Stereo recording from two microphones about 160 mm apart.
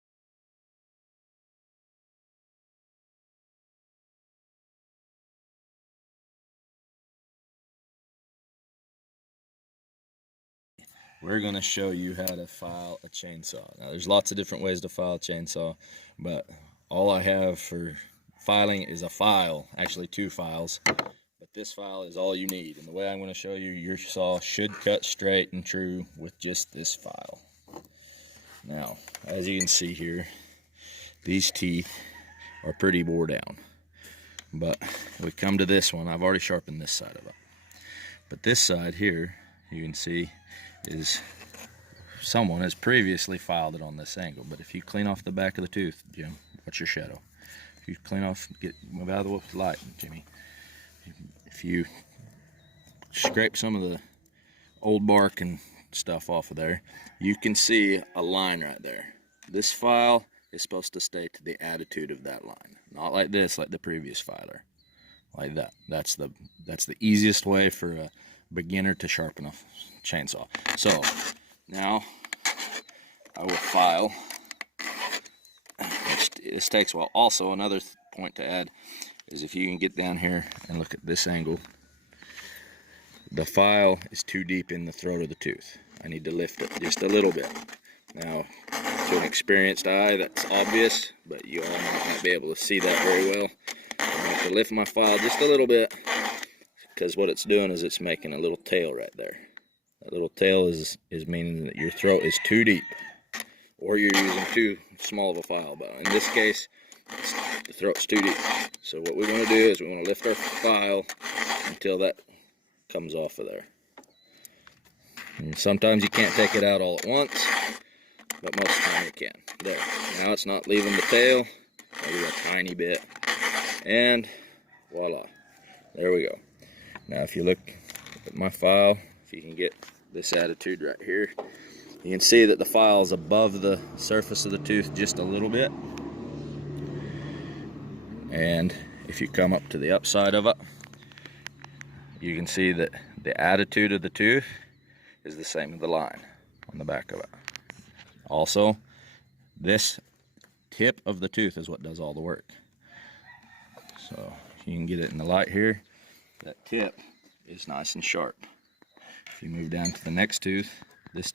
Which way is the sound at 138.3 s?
90° right.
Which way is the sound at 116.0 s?
Centre (ahead or behind).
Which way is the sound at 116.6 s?
90° right.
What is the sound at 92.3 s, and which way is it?
Speech, 75° right (ahead or behind).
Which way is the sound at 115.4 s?
65° right (ahead or behind).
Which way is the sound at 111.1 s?
5° right (ahead or behind).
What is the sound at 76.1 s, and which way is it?
Speech, 45° right (ahead or behind).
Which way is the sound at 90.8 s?
90° right.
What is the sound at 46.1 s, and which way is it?
Speech, 85° right.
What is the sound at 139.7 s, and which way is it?
Speech, 45° right (ahead or behind).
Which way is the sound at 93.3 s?
80° right.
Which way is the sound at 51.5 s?
85° right.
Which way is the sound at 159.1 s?
60° right (ahead or behind).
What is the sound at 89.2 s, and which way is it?
Speech, 90° right.